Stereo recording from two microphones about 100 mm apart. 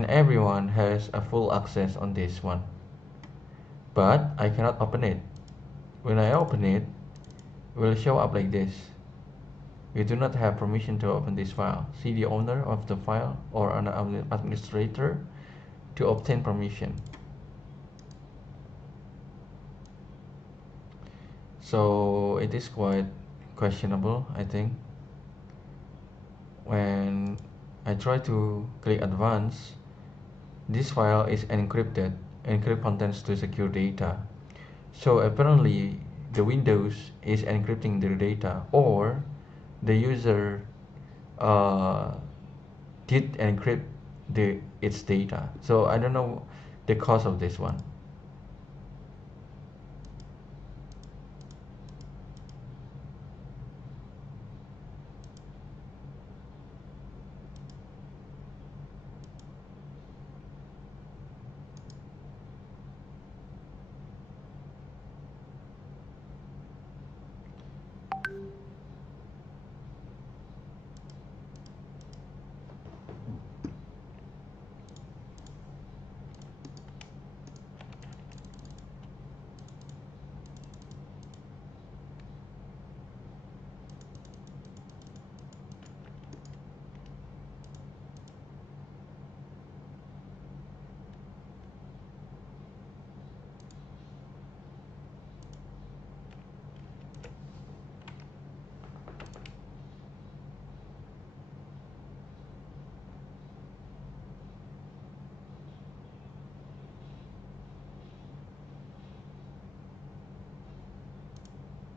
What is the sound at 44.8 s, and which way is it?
Speech, centre (ahead or behind).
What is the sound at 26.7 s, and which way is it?
Speech, 5° right (ahead or behind).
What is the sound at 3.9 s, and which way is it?
Speech, 5° right (ahead or behind).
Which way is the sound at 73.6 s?
30° right (ahead or behind).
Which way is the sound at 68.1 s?
Centre (ahead or behind).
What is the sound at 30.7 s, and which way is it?
Speech, 5° right (ahead or behind).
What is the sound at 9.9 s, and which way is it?
Speech, 5° right (ahead or behind).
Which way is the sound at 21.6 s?
5° right (ahead or behind).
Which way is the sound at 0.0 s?
5° right (ahead or behind).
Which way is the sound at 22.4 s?
Centre (ahead or behind).